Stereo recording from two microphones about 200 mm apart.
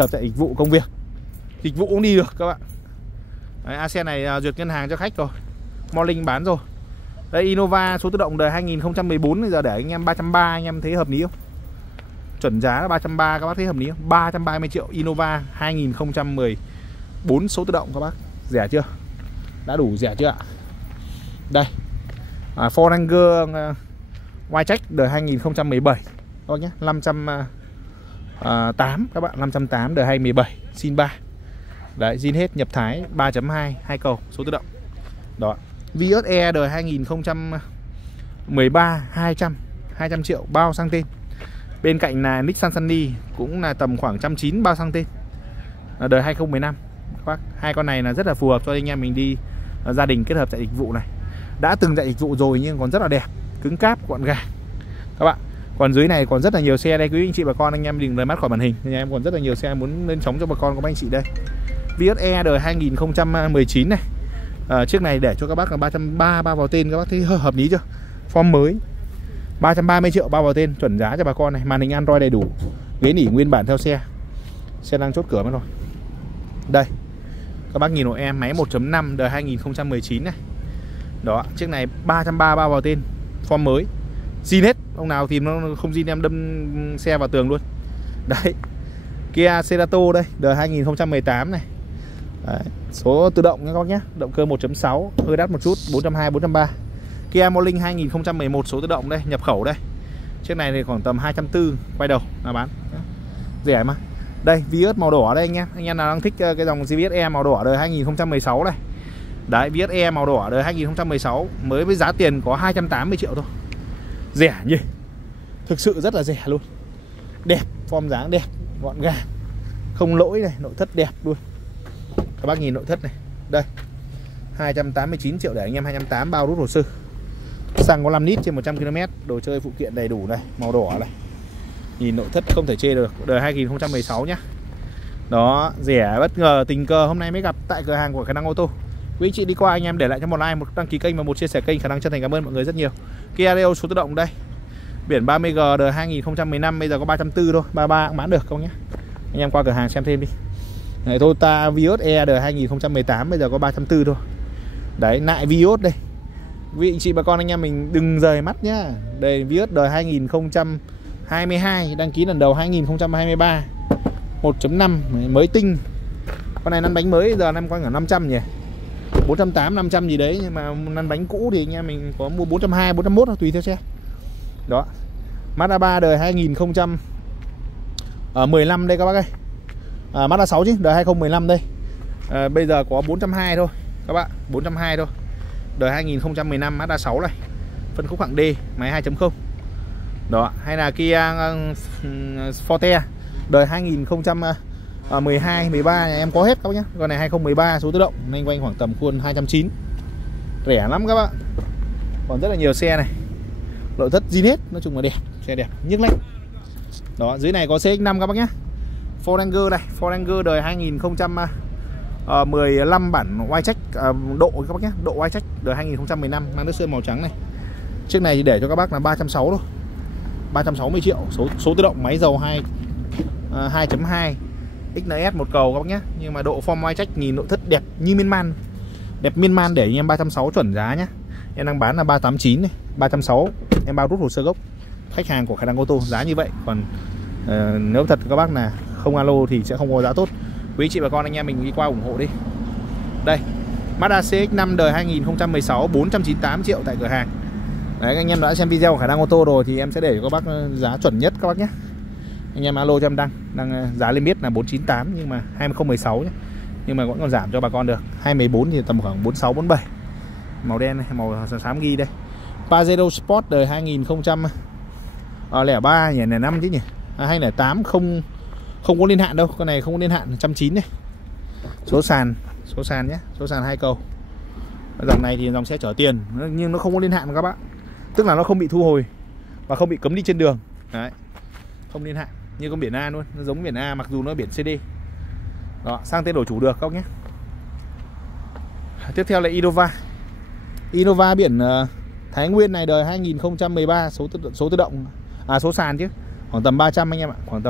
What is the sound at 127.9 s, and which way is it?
Speech, 25° right (ahead or behind).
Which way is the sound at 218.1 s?
25° left (ahead or behind).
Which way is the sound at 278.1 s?
15° right (ahead or behind).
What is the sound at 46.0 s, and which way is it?
Speech, 5° left (ahead or behind).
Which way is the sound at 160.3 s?
10° right (ahead or behind).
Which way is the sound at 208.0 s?
5° left (ahead or behind).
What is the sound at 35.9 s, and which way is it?
Speech, 20° left (ahead or behind).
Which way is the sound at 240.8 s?
Centre (ahead or behind).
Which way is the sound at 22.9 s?
15° left (ahead or behind).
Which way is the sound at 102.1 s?
Centre (ahead or behind).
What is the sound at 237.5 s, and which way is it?
Speech, 15° right (ahead or behind).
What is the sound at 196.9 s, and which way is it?
Speech, 5° left (ahead or behind).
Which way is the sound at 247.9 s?
20° left (ahead or behind).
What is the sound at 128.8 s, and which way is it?
Speech, 5° left (ahead or behind).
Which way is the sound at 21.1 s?
30° left (ahead or behind).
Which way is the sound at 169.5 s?
30° left (ahead or behind).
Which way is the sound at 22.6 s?
20° left (ahead or behind).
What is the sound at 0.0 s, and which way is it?
Speech, 15° left (ahead or behind).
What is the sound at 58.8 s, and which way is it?
Speech, 15° right (ahead or behind).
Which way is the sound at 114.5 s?
10° right (ahead or behind).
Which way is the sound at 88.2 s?
15° right (ahead or behind).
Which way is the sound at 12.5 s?
15° left (ahead or behind).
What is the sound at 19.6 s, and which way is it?
Speech, 25° left (ahead or behind).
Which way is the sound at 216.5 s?
30° left (ahead or behind).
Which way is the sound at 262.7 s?
30° left (ahead or behind).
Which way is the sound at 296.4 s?
25° left (ahead or behind).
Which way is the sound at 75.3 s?
Centre (ahead or behind).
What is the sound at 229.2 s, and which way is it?
Speech, 25° left (ahead or behind).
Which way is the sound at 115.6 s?
20° right (ahead or behind).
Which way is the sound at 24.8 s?
15° left (ahead or behind).